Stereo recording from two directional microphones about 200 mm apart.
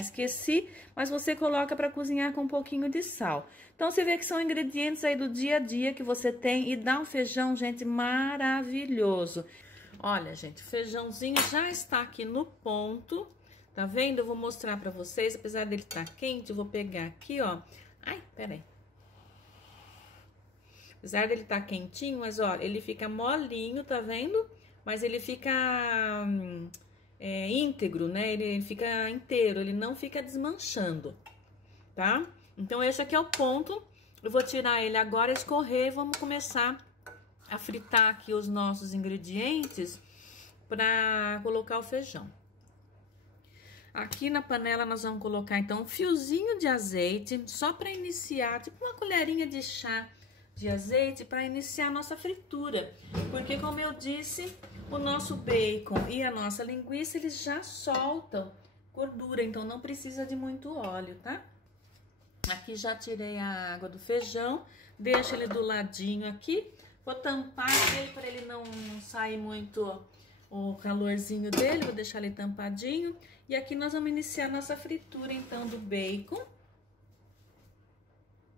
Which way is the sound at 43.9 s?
45° left (ahead or behind).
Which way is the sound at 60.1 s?
10° left (ahead or behind).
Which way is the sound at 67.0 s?
10° left (ahead or behind).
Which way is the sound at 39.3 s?
35° left (ahead or behind).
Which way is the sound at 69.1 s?
5° left (ahead or behind).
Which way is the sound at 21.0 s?
35° left (ahead or behind).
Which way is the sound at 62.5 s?
20° left (ahead or behind).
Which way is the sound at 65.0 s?
50° left (ahead or behind).